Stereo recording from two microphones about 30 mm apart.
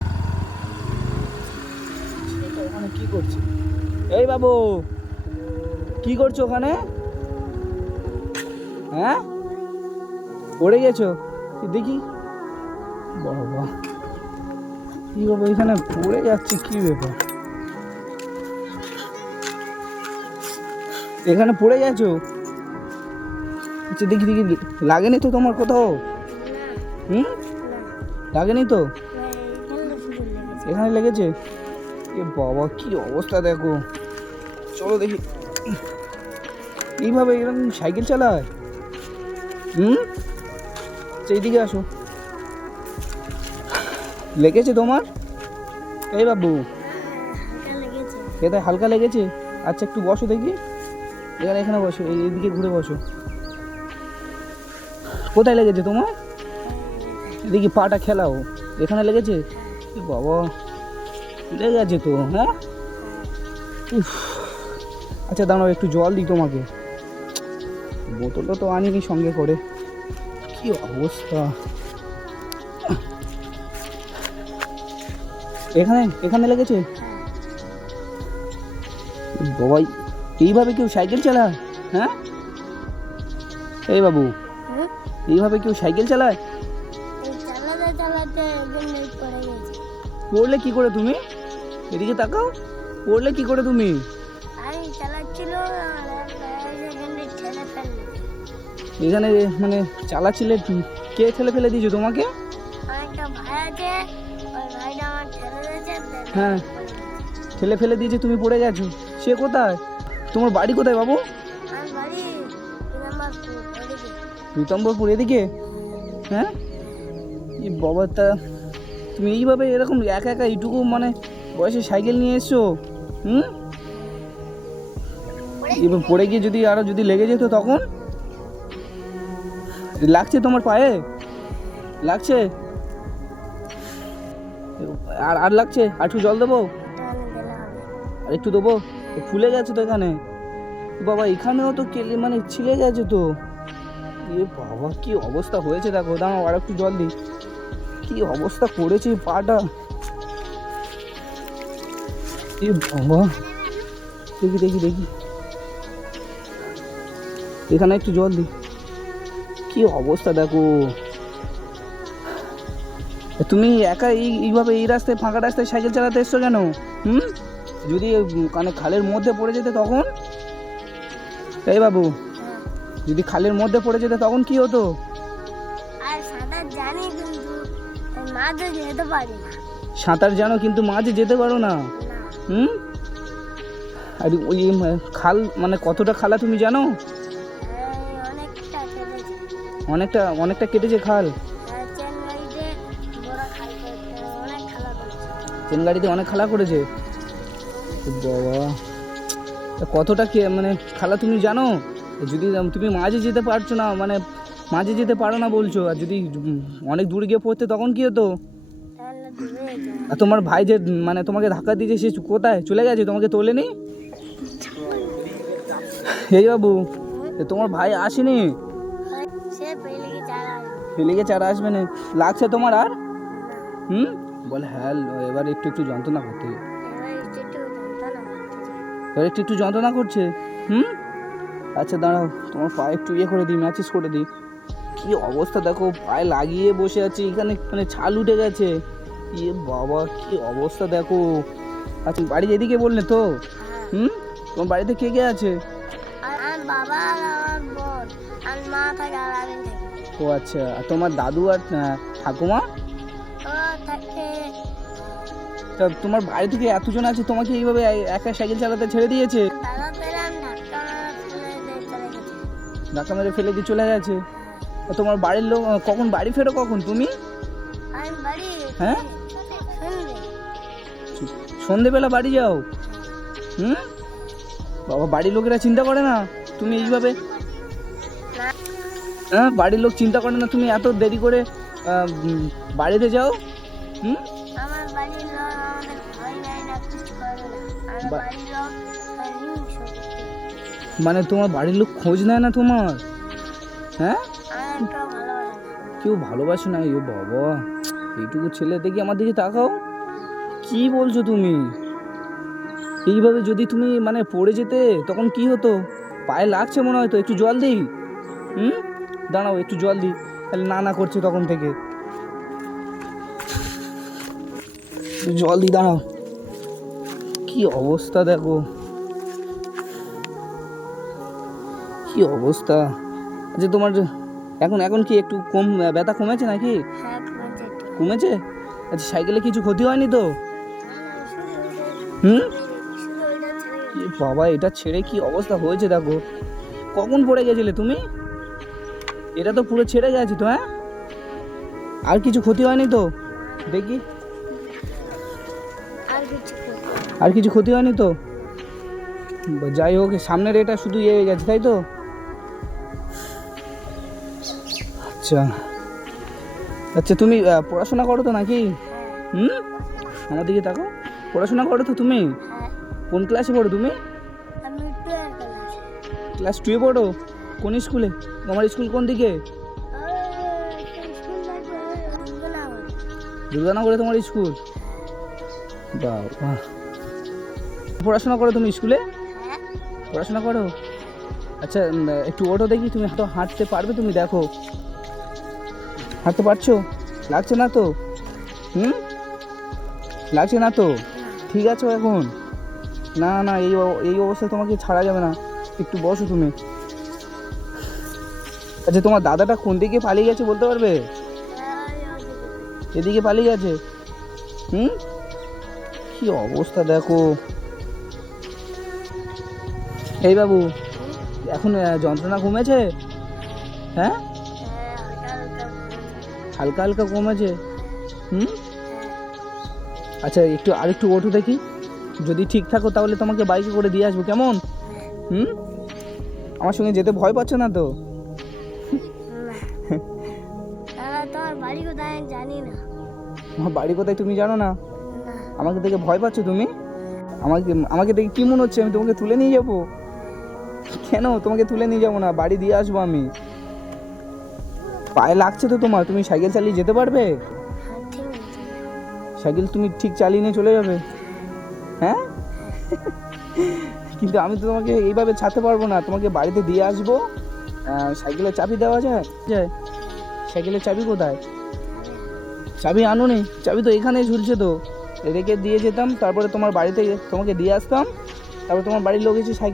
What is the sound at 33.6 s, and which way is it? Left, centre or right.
Speech, centre.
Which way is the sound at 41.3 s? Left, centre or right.
Centre.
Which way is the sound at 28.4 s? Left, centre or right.
Centre.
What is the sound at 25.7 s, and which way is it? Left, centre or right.
Music, centre.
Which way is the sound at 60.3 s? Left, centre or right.
Centre.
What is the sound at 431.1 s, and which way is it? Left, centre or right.
Music, right.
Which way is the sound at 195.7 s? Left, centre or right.
Centre.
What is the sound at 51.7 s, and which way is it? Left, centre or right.
Speech, centre.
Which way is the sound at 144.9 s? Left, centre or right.
Centre.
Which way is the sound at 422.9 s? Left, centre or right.
Centre.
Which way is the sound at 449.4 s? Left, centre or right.
Centre.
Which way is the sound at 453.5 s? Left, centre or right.
Centre.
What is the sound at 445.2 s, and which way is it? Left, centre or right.
Speech, centre.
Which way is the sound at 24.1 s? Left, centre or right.
Centre.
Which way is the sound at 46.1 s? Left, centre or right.
Centre.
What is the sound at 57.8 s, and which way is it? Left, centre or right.
Speech, centre.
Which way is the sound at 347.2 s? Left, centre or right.
Centre.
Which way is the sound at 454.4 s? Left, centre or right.
Centre.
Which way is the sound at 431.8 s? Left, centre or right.
Right.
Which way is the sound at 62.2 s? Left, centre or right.
Centre.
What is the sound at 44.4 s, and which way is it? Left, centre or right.
Speech, centre.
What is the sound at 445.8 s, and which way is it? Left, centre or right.
Speech, centre.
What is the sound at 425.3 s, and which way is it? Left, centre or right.
Speech, left.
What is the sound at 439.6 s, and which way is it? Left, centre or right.
Speech, left.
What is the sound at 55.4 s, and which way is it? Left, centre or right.
Speech, centre.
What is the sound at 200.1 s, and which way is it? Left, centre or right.
Speech, centre.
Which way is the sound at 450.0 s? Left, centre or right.
Centre.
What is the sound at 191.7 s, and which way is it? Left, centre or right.
Music, centre.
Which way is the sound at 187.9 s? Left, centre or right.
Centre.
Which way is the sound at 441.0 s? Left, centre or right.
Centre.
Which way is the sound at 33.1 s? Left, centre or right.
Centre.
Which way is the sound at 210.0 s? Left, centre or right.
Centre.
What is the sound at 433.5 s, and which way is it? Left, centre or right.
Speech, centre.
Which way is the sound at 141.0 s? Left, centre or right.
Centre.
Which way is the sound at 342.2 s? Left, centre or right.
Centre.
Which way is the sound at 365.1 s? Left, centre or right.
Right.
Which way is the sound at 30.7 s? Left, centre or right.
Centre.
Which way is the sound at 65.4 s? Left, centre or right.
Centre.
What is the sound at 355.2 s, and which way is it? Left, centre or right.
Speech, centre.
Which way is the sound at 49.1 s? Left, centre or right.
Centre.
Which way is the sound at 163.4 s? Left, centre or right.
Centre.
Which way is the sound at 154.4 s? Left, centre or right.
Centre.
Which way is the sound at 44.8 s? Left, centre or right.
Centre.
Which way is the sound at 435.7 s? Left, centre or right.
Centre.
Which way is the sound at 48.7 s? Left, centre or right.
Centre.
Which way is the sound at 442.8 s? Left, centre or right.
Centre.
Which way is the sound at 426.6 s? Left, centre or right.
Left.